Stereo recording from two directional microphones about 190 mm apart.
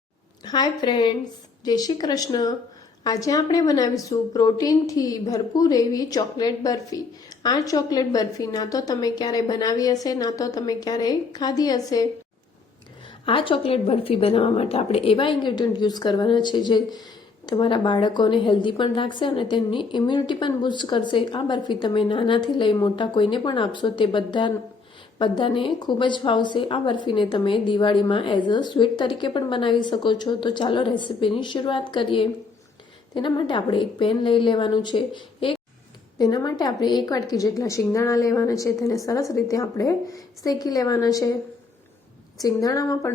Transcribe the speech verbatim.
Hi friends, જય શ્રી કૃષ્ણ. આજે આપણે બનાવીશું પ્રોટીનથી ભરપૂર એવી ચોકલેટ બરફી. આ ચોકલેટ બરફી ના તો તમે ક્યારેય બનાવી હશે, ના તો તમે ક્યારેય ખાધી હશે. આ ચોકલેટ બરફી બનાવવા માટે આપણે એવા ઇન્ગ્રેડિયન્ટ યુઝ કરવાના છે જે તમારા બાળકોને હેલ્ધી પણ રાખશે અને તેમની ઇમ્યુનિટી પણ બૂસ્ટ કરશે. આ બરફી તમે નાનાથી લઈ મોટા કોઈને પણ આપશો તે બધા બધાને ખૂબ જ ભાવશે. આ બરફીને તમે દિવાળીમાં એઝ અ સ્વીટ તરીકે પણ બનાવી શકો છો. તો ચાલો રેસીપીની શરૂઆત કરીએ. તેના માટે આપણે એક પેન લઈ લેવાનું છે. એક તેના માટે આપણે એક વાટકી જેટલા શિંગદાણા લેવાના છે. તેને સરસ રીતે આપણે શેકી લેવાના છે. શિંગદાણામાં પણ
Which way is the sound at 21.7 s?
25° left (ahead or behind).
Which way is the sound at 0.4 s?
20° left (ahead or behind).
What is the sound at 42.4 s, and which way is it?
A woman's voice, 20° left (ahead or behind).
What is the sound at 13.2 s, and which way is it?
A woman's voice, 25° left (ahead or behind).